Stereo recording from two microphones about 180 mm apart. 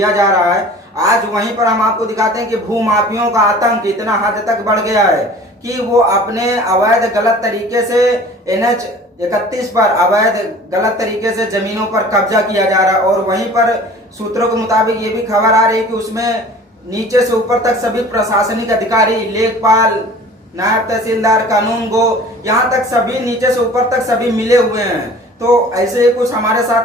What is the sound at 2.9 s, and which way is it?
A man's voice, 20° right (ahead or behind).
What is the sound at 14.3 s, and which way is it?
A woman's voice, 20° right (ahead or behind).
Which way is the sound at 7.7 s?
20° right (ahead or behind).